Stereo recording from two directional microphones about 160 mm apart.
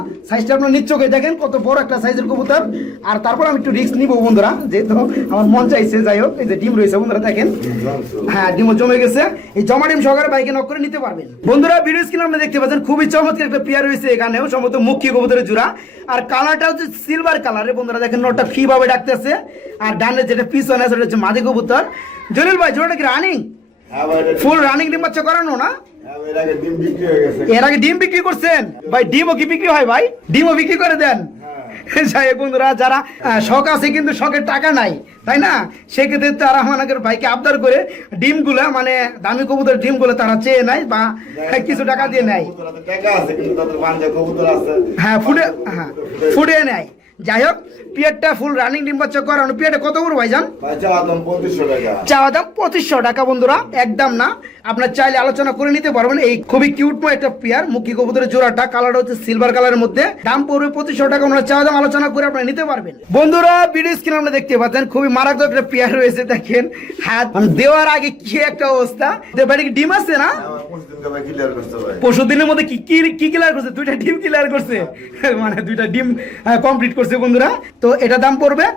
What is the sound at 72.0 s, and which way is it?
A man's voice, 5° left (ahead or behind).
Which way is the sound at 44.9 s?
5° left (ahead or behind).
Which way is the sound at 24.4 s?
10° left (ahead or behind).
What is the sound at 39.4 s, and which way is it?
A man's voice, 10° left (ahead or behind).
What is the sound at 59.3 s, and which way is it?
A man's voice, 10° left (ahead or behind).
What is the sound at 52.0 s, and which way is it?
A woman's voice, centre (ahead or behind).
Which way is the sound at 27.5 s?
5° left (ahead or behind).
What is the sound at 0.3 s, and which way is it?
A man's voice, 30° left (ahead or behind).